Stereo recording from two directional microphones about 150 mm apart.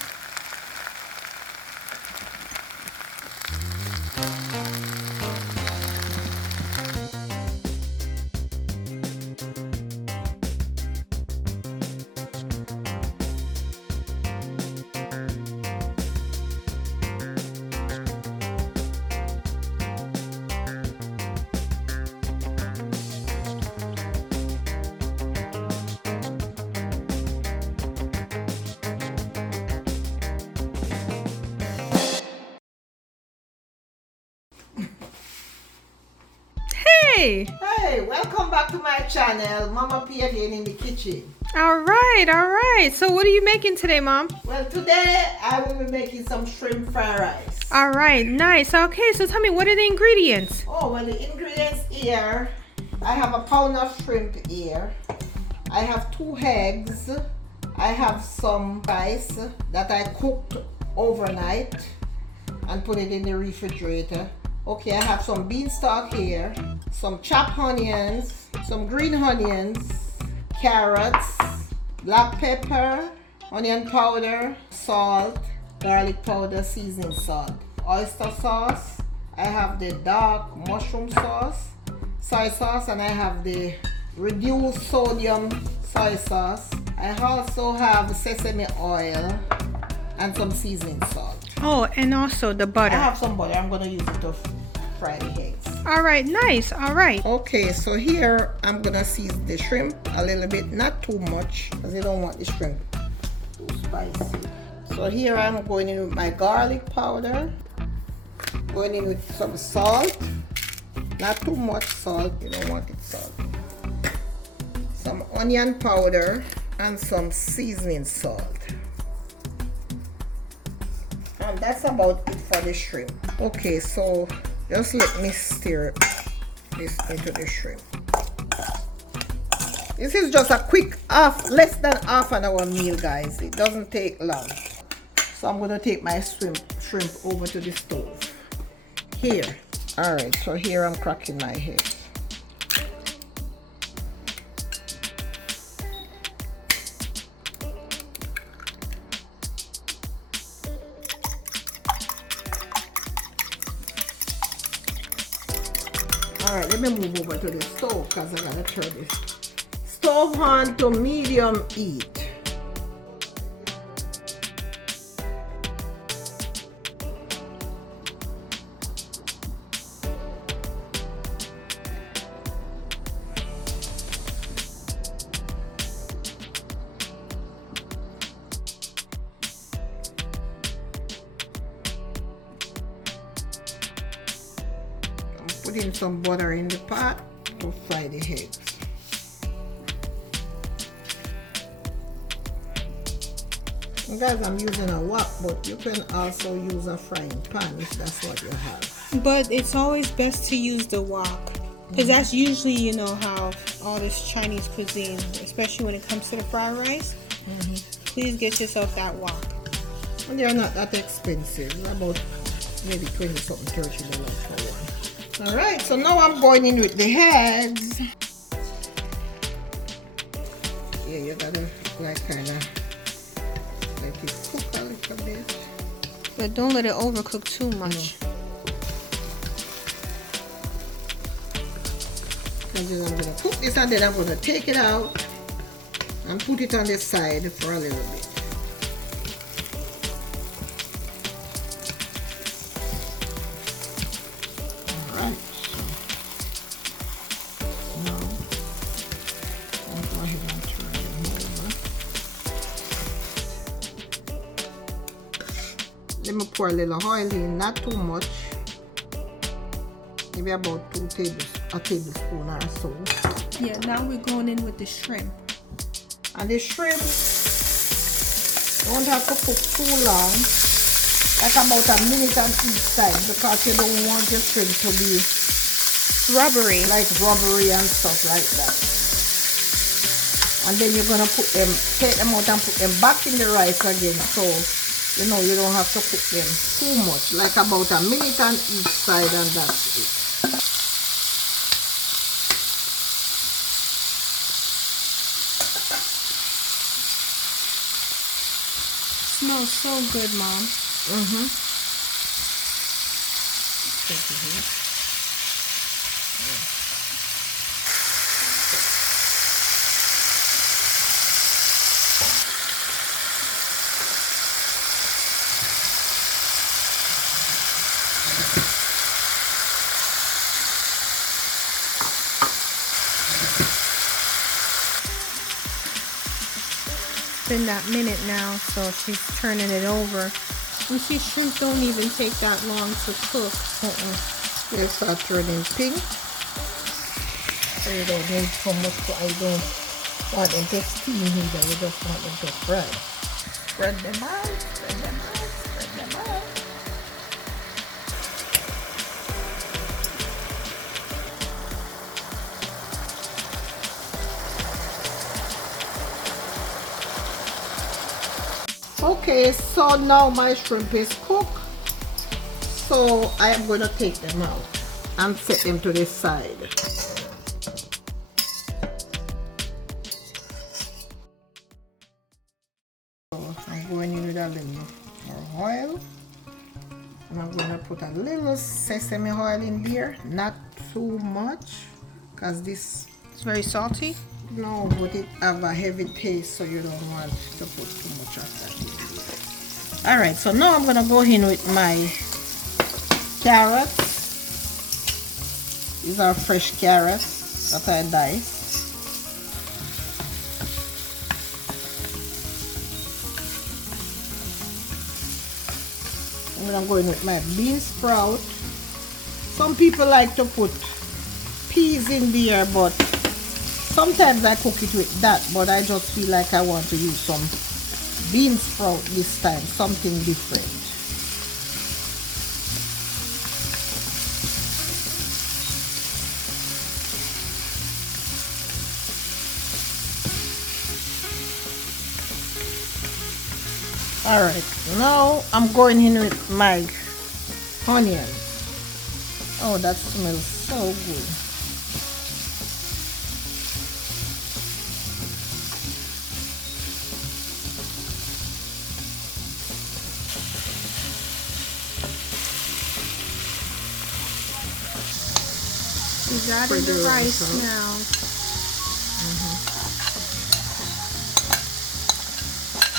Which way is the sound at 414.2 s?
40° left (ahead or behind).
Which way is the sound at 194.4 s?
Centre (ahead or behind).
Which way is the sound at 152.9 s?
15° left (ahead or behind).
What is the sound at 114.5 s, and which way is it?
Music, centre (ahead or behind).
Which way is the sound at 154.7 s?
Centre (ahead or behind).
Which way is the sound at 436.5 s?
10° left (ahead or behind).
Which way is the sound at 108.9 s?
30° right (ahead or behind).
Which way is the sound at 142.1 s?
Centre (ahead or behind).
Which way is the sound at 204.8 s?
Centre (ahead or behind).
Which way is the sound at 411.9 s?
50° left (ahead or behind).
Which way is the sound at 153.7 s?
Centre (ahead or behind).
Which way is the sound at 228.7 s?
Centre (ahead or behind).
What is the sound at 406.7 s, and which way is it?
Frying, 35° left (ahead or behind).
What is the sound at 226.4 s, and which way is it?
Speech, 40° left (ahead or behind).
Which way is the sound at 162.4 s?
Centre (ahead or behind).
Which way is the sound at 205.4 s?
45° left (ahead or behind).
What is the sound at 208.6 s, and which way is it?
Speech, 50° left (ahead or behind).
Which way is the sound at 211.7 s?
Centre (ahead or behind).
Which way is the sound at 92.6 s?
5° left (ahead or behind).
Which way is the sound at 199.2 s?
50° left (ahead or behind).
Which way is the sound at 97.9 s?
90° right.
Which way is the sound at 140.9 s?
Centre (ahead or behind).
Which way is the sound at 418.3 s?
35° left (ahead or behind).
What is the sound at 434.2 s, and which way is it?
Sizzle, 40° left (ahead or behind).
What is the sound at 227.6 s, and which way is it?
Speech, 15° left (ahead or behind).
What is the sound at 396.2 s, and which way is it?
Speech, 45° left (ahead or behind).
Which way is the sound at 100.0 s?
Centre (ahead or behind).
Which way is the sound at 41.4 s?
15° left (ahead or behind).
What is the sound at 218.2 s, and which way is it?
Music, centre (ahead or behind).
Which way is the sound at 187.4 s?
Centre (ahead or behind).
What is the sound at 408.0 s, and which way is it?
Speech, 45° left (ahead or behind).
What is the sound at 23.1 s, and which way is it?
Music, centre (ahead or behind).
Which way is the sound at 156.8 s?
Centre (ahead or behind).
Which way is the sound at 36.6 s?
15° left (ahead or behind).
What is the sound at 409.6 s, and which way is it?
Speech, 50° left (ahead or behind).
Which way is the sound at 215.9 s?
90° left.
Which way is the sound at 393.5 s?
35° left (ahead or behind).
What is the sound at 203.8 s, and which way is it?
Speech, 50° left (ahead or behind).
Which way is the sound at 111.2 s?
20° right (ahead or behind).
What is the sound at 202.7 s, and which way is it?
Music, 40° left (ahead or behind).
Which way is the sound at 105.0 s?
40° right (ahead or behind).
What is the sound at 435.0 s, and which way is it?
Frying, 40° left (ahead or behind).